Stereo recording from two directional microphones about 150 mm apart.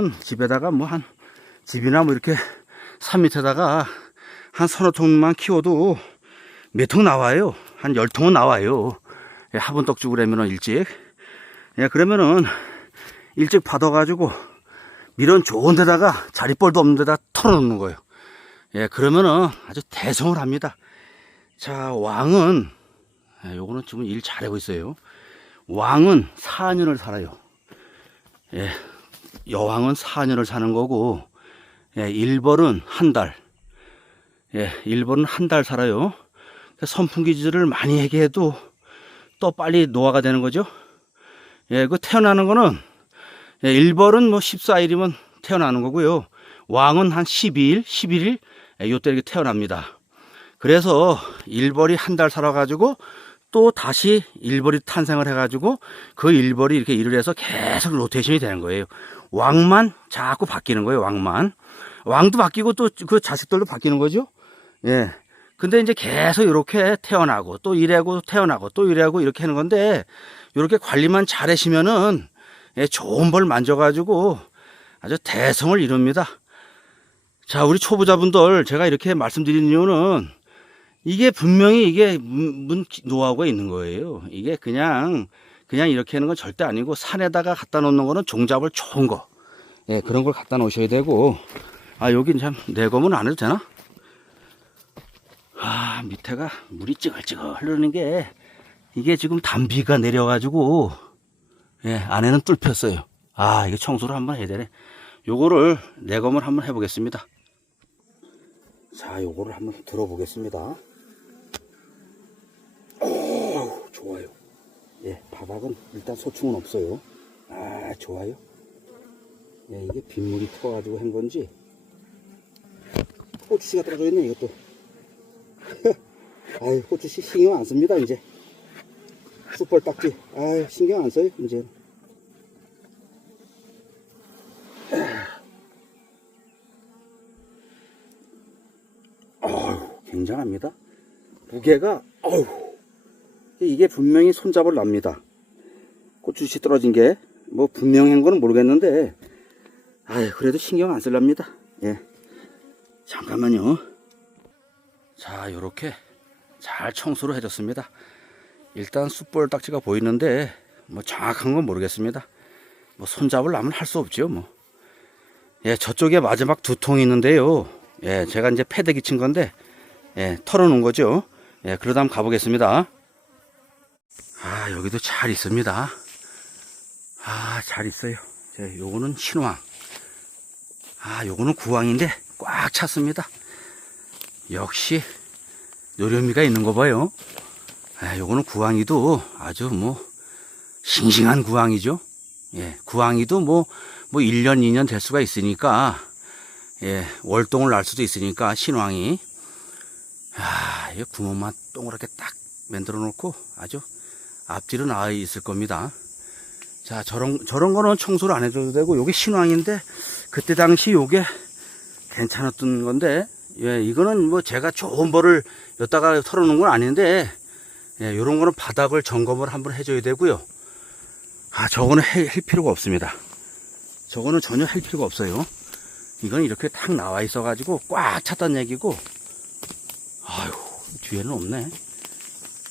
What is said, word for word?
집에다가 뭐 한 집이나 뭐 이렇게 산 밑에다가 한 서너 통만 키워도 몇 통 나와요. 한 열 통은 나와요. 예, 화분 떡 주고 그러면은 일찍. 예, 그러면은 일찍 받아가지고 밀은 좋은 데다가 자리벌도 없는 데다 털어놓는 거예요. 예, 그러면은 아주 대성을 합니다. 자, 왕은, 예, 요거는 지금 일 잘하고 있어요. 왕은 사 년을 살아요. 예, 여왕은 사 년을 사는 거고, 예, 일벌은 한 달. 예, 일벌은 한 달 살아요. 선풍기질을 많이 하게 해도 또 빨리 노화가 되는 거죠. 예, 그 태어나는 거는, 예, 일벌은 뭐 십사 일이면 태어나는 거고요. 왕은 한 십이 일, 십일 일, 예, 요때 이렇게 태어납니다. 그래서 일벌이 한 달 살아가지고 또 다시 일벌이 탄생을 해가지고 그 일벌이 이렇게 일을 해서 계속 로테이션이 되는 거예요. 왕만 자꾸 바뀌는 거예요, 왕만. 왕도 바뀌고 또 그 자식들도 바뀌는 거죠. 예. 근데 이제 계속 이렇게 태어나고 또 이래고 태어나고 또 이래고 이렇게 하는 건데, 이렇게 관리만 잘 하시면은, 예, 좋은 벌 만져가지고 아주 대성을 이룹니다. 자, 우리 초보자분들 제가 이렇게 말씀드리는 이유는, 이게 분명히 이게 문 노하우가 있는 거예요. 이게 그냥 그냥 이렇게 하는 건 절대 아니고, 산에다가 갖다 놓는 거는 종잡을 좋은 거, 예, 그런 걸 갖다 놓으셔야 되고. 아, 여긴 참 내검은 안 해도 되나? 아, 밑에가 물이 찌글찌글 흐르는 게, 이게 지금 단비가 내려가지고, 예, 안에는 뚫혔어요. 아, 이거 청소를 한번 해야 되네. 요거를 내검을 한번 해보겠습니다. 자, 요거를 한번 들어보겠습니다. 오, 좋아요. 예, 바닥은 일단 소충은 없어요. 아, 좋아요. 예, 이게 빗물이 터가지고 한 건지, 호주씨가 떨어져 있네, 이것도. 아유, 호주씨 신경 안 씁니다, 이제. 숯벌 딱지. 아유, 신경 안 써요, 이제. 아유, 굉장합니다. 무게가, 아유, 이게 분명히 손잡을 납니다. 고추씨 떨어진 게, 뭐, 분명한 거는 모르겠는데, 아유, 그래도 신경 안 쓸랍니다. 예. 잠깐만요. 자, 요렇게 잘 청소를 해줬습니다. 일단 숯벌 딱지가 보이는데, 뭐, 정확한 건 모르겠습니다. 뭐, 손잡을 놔면 할 수 없죠, 뭐. 예, 저쪽에 마지막 두 통이 있는데요. 예, 제가 이제 패대기 친 건데, 예, 털어놓은 거죠. 예, 그러다 한번 가보겠습니다. 아, 여기도 잘 있습니다. 아, 잘 있어요. 예, 요거는 신왕. 아, 요거는 구왕인데 꽉 찼습니다. 역시 노련미가 있는 거 봐요. 예, 요거는 구왕이도 아주 뭐 싱싱한 구왕이죠. 예, 구왕이도 뭐, 뭐 일 년, 이 년 될 수가 있으니까, 예, 월동을 날 수도 있으니까, 신왕이. 아, 이 구멍만 동그랗게 딱 만들어 놓고 아주 앞뒤로 나와 있을 겁니다. 자, 저런, 저런 거는 청소를 안 해줘도 되고, 요게 신왕인데, 그때 당시 요게 괜찮았던 건데, 예, 이거는 뭐 제가 좋은 벌을 여기다가 털어놓은 건 아닌데, 예, 요런 거는 바닥을 점검을 한번 해줘야 되고요. 아, 저거는 할, 할 필요가 없습니다. 저거는 전혀 할 필요가 없어요. 이건 이렇게 탁 나와 있어가지고 꽉 찼단 얘기고, 아유, 뒤에는 없네.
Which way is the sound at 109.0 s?
15° left (ahead or behind).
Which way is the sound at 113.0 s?
20° left (ahead or behind).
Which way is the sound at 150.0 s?
Centre (ahead or behind).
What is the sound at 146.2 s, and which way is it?
Speech, 20° left (ahead or behind).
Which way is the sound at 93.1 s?
Centre (ahead or behind).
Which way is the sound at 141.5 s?
10° left (ahead or behind).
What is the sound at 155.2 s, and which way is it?
Speech, centre (ahead or behind).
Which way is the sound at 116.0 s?
20° left (ahead or behind).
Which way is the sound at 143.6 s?
15° left (ahead or behind).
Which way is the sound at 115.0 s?
Centre (ahead or behind).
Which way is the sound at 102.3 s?
30° left (ahead or behind).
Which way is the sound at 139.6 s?
15° left (ahead or behind).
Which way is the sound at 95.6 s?
10° left (ahead or behind).